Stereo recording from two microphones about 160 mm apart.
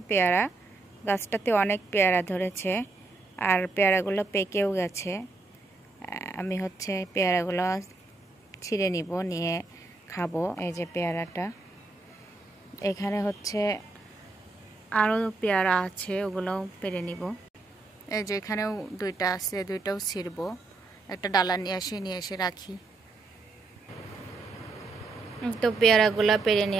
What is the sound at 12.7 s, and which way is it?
Speech, 20° left (ahead or behind).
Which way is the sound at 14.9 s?
10° left (ahead or behind).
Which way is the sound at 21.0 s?
25° left (ahead or behind).